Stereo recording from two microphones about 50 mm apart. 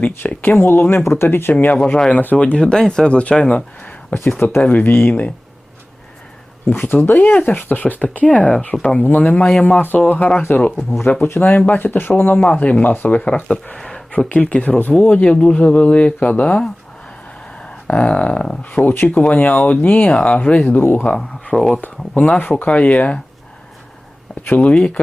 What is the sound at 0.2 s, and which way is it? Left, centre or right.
Speech, left.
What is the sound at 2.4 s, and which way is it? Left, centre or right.
Speech, centre.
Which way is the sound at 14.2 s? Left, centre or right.
Left.